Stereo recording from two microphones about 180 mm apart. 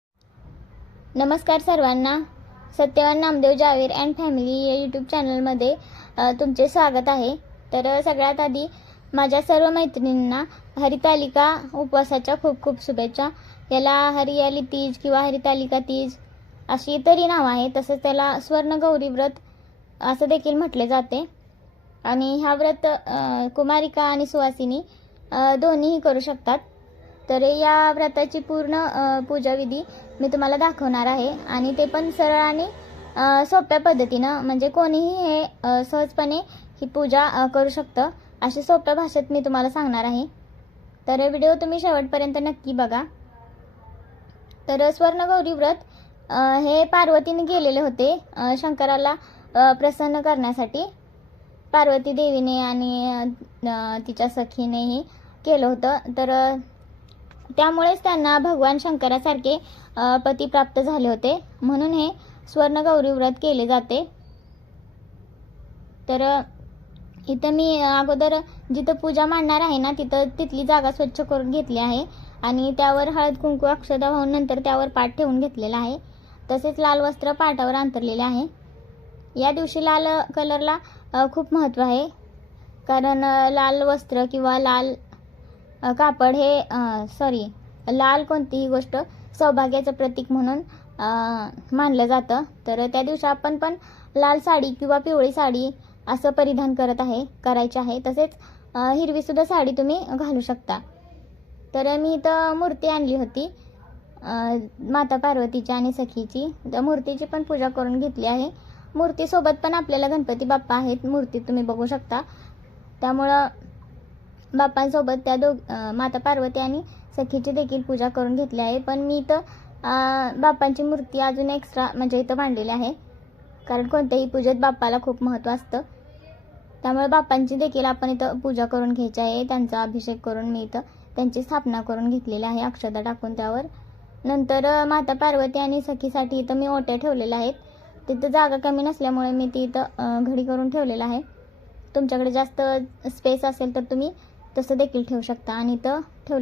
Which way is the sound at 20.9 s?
20° left (ahead or behind).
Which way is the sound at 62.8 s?
20° left (ahead or behind).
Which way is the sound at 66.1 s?
25° left (ahead or behind).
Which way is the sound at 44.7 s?
20° left (ahead or behind).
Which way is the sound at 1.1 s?
25° left (ahead or behind).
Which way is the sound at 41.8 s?
20° left (ahead or behind).